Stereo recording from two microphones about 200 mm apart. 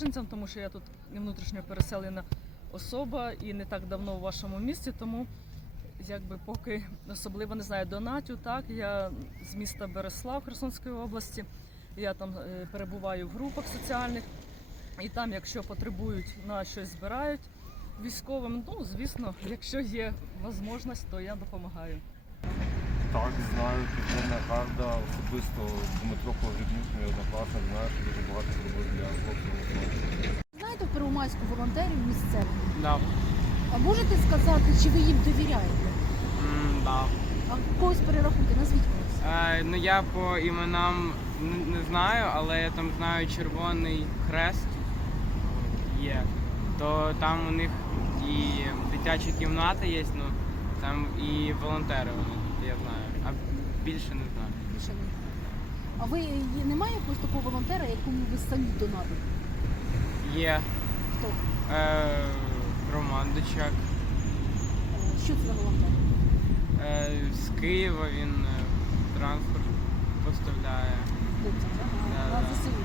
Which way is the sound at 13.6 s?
30° right (ahead or behind).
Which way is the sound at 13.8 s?
15° right (ahead or behind).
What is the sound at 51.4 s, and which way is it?
Speech, centre (ahead or behind).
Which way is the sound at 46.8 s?
5° left (ahead or behind).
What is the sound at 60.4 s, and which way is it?
Speech, centre (ahead or behind).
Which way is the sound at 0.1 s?
5° right (ahead or behind).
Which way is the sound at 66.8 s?
5° left (ahead or behind).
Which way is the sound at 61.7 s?
Centre (ahead or behind).